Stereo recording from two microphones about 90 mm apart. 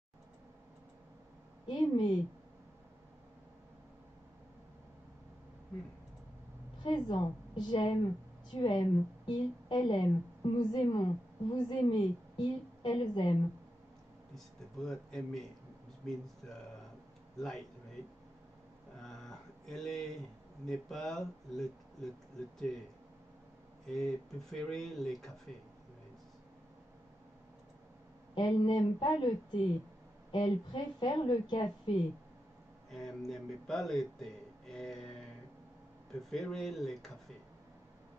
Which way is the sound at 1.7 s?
55° left (ahead or behind).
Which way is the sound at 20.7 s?
5° left (ahead or behind).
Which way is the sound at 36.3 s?
5° left (ahead or behind).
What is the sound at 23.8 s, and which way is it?
Speech, 10° left (ahead or behind).